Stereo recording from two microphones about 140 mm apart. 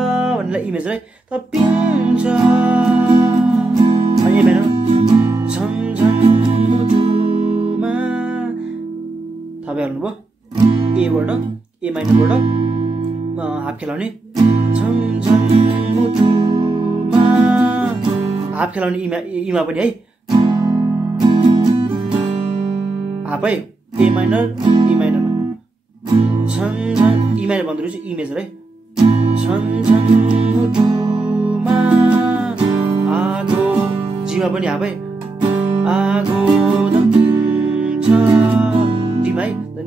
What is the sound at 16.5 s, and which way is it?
Music, 20° right (ahead or behind).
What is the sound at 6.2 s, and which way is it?
Music, 45° right (ahead or behind).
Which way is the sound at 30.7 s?
30° right (ahead or behind).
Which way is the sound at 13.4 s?
5° right (ahead or behind).